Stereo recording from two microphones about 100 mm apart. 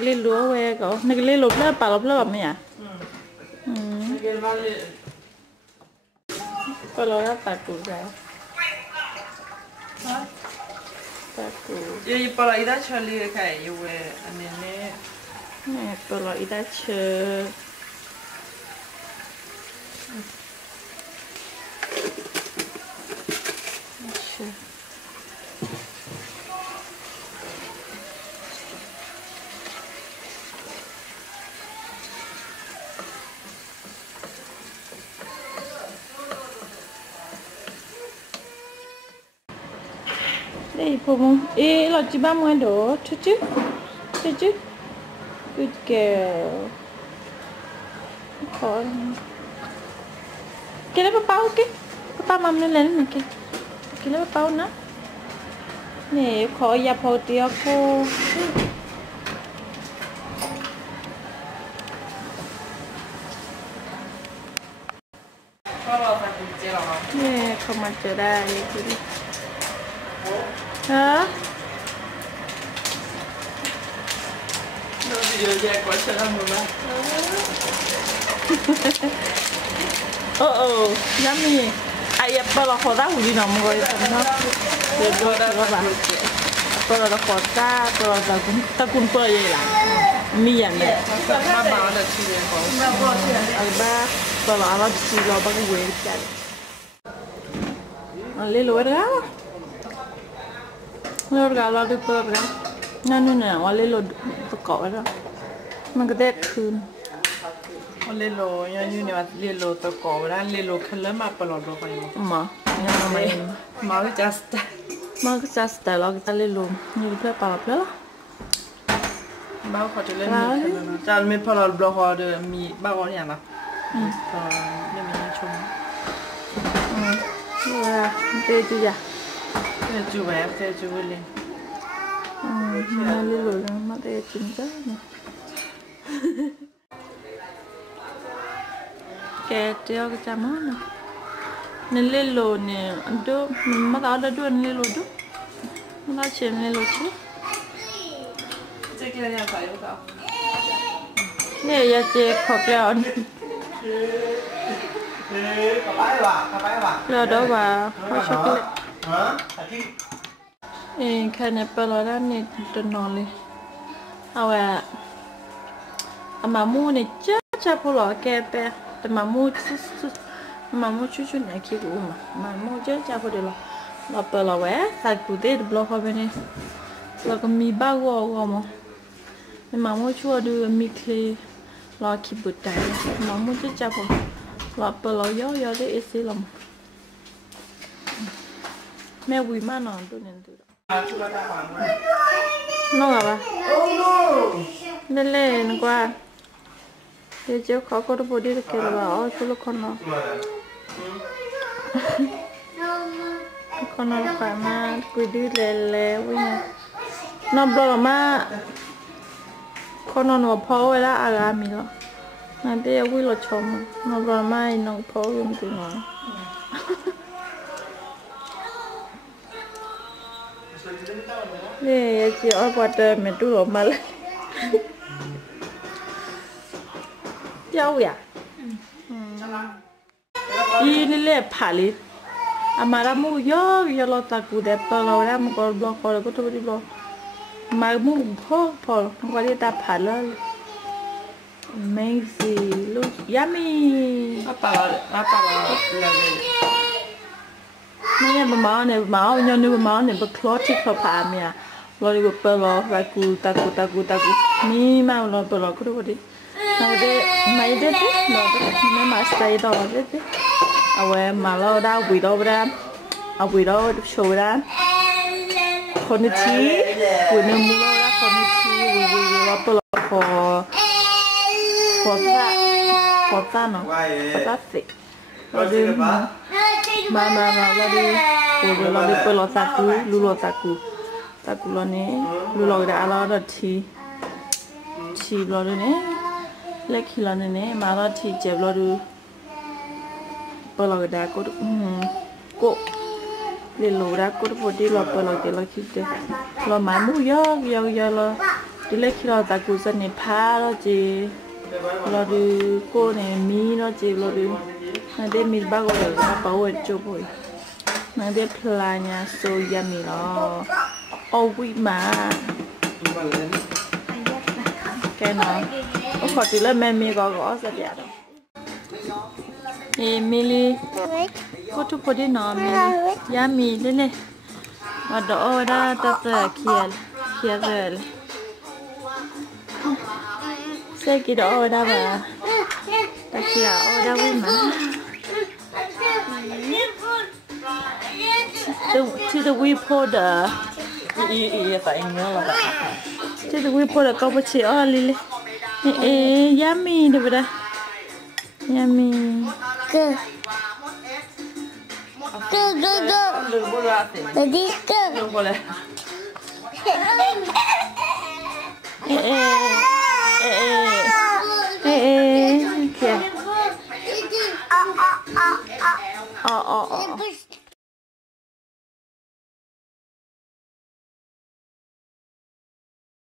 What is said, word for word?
Lê lúa về cậu, này cái lê lúa là bà lúa lúa mày à? Ừ. Bà lúa là bà củ ra. Bà củ. Vậy bà lúa ít đã chơi lê cái gì vậy? Anh này nè, bà lúa ít đã chơi. Đây phụ mông, ê là chỉ ba mươi độ, chứ chứ, chứ chứ, good girl, khó, cái này bao cái, cái bao mắm lên lên này cái, cái này bao nè, nè khó ya phô tiệt cô, nè không mà chờ đây đi. Hả? Nó video ra quá trời lắm rồi ba. Oh oh, yummy. Ai apa lo khota hudi nom rồi nó. Để cho các bạn. Tôi là khota, tôi là ta cũng ta cũng phải vậy là. Mi ăn đấy. Ba ba là chỉ để có. Ai ba, tôi là nó chỉ lo ba cái quế cái. Alle lo ra. Lo regalo di program. Nanu na, wale lo toko ra. Manก็ได้คืน wale lo, ya ni ni wale lo toko ra, le lo khala ma pa lo do pa yo. Ma, ya ma mai. Maก็ just. Maก็ just แต่เราก็le lo, niเพื่อปาเพื่อละ Ma ขอจะเล่นมีกันนะจานมีพอเราบล็อกว่าเดมีบ้าอย่างนะอืมพอไม่มีชมอืมว่าเตจูจ้ะเตจูแบบเตจูเลยอืมน่าเล่นเลยมาเตจูจ้ะแกเจ้าก็จะมานะนั่นเล่นโลเนี่ยดูมาตาได้ดูนั่นเล่นโลดูมาตาเชื่อเล่นโลชื่อ这个要改不搞？你要这烤了？了的话，好巧克力。เองแค่เนี่ยไปแล้วนั่นเนี่ยจะนอนเลยเอาอะเอามามูเนี่ยจ้าจ้าพอหล่อแกไปแต่มามูซุซุมามูชุชุเนี่ยคิดกูมามามูจ้าจ้าพอเดี๋ยวเราเราไปแล้วแหวะใส่กูเด็ดบล็อกเข้าไปเนี่ยแล้วก็มีบ้าวอวมั้งมามูชั่วดูมีเคลรอคิดบุตรได้มามูจ้าจ้าพอเราไปแล้วย่อย่อได้เอซี่ลงแม่วิ่งมานอนตัวนี้ตัวน้องอะไรเล่นเล่นกว่า 이제 과거를 못 일으켜봐. 어, 줄로 건너. Con nó phải mà cứ đi lè lè với nhau. Nó bỏ mà con nó nó phô vậy là à mi đó. Mà bây giờ quý lo chồng nó bỏ mà nó phô luôn thì nó. Nè chị ở qua đây mẹ đu rồi mà lên. Dâu vậy? Ý này là phá đi. Amara mu yo yo lo taku de to lo ra mu ko blog ko ko to di blog ma mu pho pho ko di ta pha lo amazing look yummy apa apa la ni ma ma ne ma nyo ni ma ne ba clot ti ko pha mi a lo di ko lo ra ku taku taku taku ni ma lo to lo ko to di na de mai de no de ma stay do deเอามาแล้วได้วิดีโอได้เอาวิดีโอโชว์ได้คนที่วิดีโอมือแล้วคนที่วิดีโอเราตัวเราพอพอซะพอซะเนาะพอซะสิเราดูมามามาเราดูวิดีโอเราดูตัวเราสักกูลูเราสักกูสักกูเราเนี่ยลูเราได้อะไรเราทีทีเราดูเนี่ยเล็กขี้เราเนี่ยมาเราทีเจ็บเราดูKalau dah aku, hmm, kok, lelu dah aku body lo kalau dia lo kita, lo mamu ya, ya ya lo, dia kira tak guna ni pala je, lo tu ko ni mi lo je lo tu, nanti mi bago lo apa buat coba, nanti pelanya so yummy lo, oh wih mah, kenapa? Oh kalau dia memi kau kau saja ada. Emily, kau tu pergi nama Yummy, ni. Ada orang tak kial, kial. Saya kira orang apa? Tak kira orang mana? Tu, tu we put the. Iya, iya, tak ingat lah. Tu we put the kau pergi oh Lily. Eh, Yummy, dah ber. Yummy. Ke. Ke ke ke. Tadi ke. Boleh. Eh eh eh eh eh. Ke. Oh oh oh.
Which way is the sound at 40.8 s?
5° left (ahead or behind).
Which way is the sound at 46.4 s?
15° left (ahead or behind).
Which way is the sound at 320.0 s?
65° left (ahead or behind).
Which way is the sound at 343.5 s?
5° left (ahead or behind).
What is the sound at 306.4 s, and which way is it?
Speech, 25° left (ahead or behind).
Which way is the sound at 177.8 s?
Centre (ahead or behind).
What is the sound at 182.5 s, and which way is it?
A woman's voice, 10° left (ahead or behind).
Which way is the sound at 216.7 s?
10° left (ahead or behind).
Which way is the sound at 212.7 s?
10° left (ahead or behind).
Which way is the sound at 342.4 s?
10° right (ahead or behind).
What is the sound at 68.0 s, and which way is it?
Speech, 20° left (ahead or behind).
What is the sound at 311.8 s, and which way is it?
Speech, 15° left (ahead or behind).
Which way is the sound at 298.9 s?
25° left (ahead or behind).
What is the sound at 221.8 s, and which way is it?
Speech, 15° left (ahead or behind).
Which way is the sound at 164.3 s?
10° left (ahead or behind).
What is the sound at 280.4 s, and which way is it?
Speech, 25° left (ahead or behind).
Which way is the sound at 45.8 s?
5° left (ahead or behind).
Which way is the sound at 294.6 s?
20° left (ahead or behind).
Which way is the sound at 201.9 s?
10° left (ahead or behind).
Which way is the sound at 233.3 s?
5° left (ahead or behind).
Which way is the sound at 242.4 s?
Centre (ahead or behind).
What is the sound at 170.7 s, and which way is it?
A woman's voice, 5° left (ahead or behind).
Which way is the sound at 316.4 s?
20° left (ahead or behind).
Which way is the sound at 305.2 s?
25° left (ahead or behind).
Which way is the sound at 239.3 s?
20° left (ahead or behind).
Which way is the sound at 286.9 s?
40° left (ahead or behind).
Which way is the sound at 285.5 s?
40° left (ahead or behind).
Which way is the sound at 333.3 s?
50° left (ahead or behind).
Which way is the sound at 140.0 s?
5° left (ahead or behind).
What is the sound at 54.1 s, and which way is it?
Speech, 5° left (ahead or behind).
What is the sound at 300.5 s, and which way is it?
Speech, 40° left (ahead or behind).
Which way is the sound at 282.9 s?
30° left (ahead or behind).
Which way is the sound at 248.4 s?
25° left (ahead or behind).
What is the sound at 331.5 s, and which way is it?
A child's voice, 50° left (ahead or behind).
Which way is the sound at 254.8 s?
30° left (ahead or behind).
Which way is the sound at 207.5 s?
20° left (ahead or behind).